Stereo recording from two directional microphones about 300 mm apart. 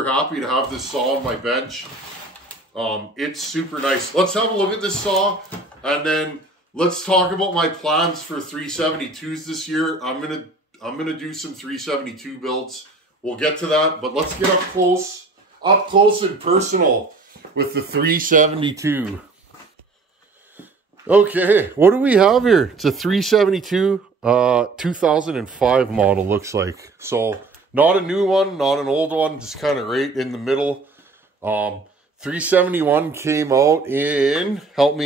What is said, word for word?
Happy to have this saw on my bench. Um, it's super nice. Let's have a look at this saw, and then let's talk about my plans for three seventy-twos this year. I'm gonna I'm gonna do some three seventy-two builds. We'll get to that, but let's get up close, up close and personal with the three seventy-two. Okay, what do we have here? It's a three seventy-two, uh, two thousand five model, looks like. So not a new one, not an old one, just kind of right in the middle. Um, three seventy-one came out in, help me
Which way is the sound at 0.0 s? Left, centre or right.
Centre.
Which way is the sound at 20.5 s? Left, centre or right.
Centre.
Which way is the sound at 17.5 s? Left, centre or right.
Right.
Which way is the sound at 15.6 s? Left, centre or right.
Centre.